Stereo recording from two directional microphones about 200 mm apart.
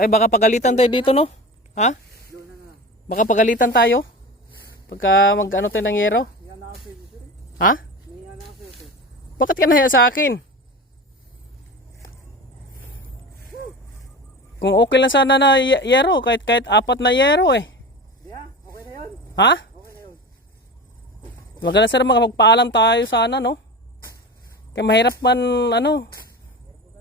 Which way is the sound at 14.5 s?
65° left (ahead or behind).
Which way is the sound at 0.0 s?
35° left (ahead or behind).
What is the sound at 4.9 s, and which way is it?
Speech, 75° left (ahead or behind).